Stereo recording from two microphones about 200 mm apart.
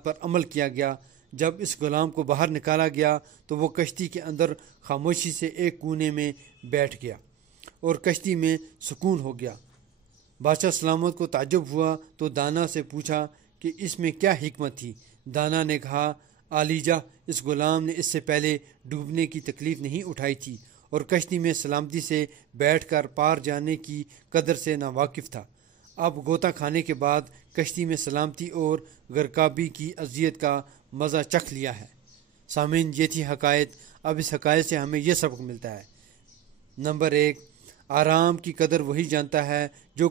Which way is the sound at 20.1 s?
45° right (ahead or behind).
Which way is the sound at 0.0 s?
45° right (ahead or behind).